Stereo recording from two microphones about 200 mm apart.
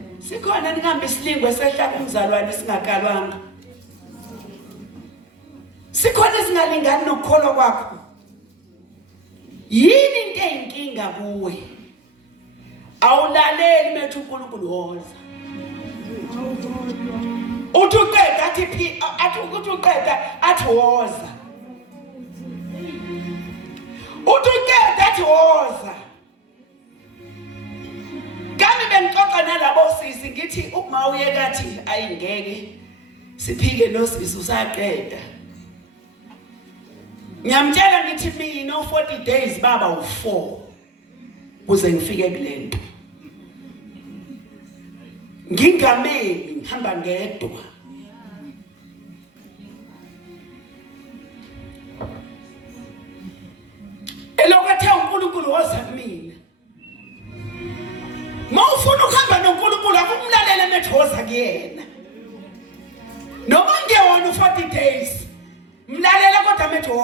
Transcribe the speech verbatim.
Sikhona ningamisilingo esehlala umzalwane singakalwanga. Sikhona singalingani nokukholwa kwakho. Yini into eyinkinga kuwe? Awulaleli methu uNkulunkulu woza. Uthi uqeda athi phi athi ukuthi uqeda athi woza. Uthi uqeda athi woza. Kami bengixoxa nalabo sisi ngithi uma uyeka athi ayingeke siphike nosisi usaqeda. Ngiyamtshela ngithi mina u forty days baba u four kuze ngifike kulento. Ngingameli ngihamba ngedwa. Elokathe uNkulunkulu woza kumina. Mawufuna ukuhamba noNkulunkulu akumlalele methoza kuyena. Noma ngiyewona u forty days mlalela kodwa metho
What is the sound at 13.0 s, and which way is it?
A woman's voice, 65° left (ahead or behind).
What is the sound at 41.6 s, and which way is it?
A man's voice, 60° left (ahead or behind).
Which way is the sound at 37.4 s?
60° left (ahead or behind).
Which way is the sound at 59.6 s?
60° left (ahead or behind).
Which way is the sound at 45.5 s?
60° left (ahead or behind).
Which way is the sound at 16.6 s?
65° left (ahead or behind).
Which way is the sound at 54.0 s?
60° left (ahead or behind).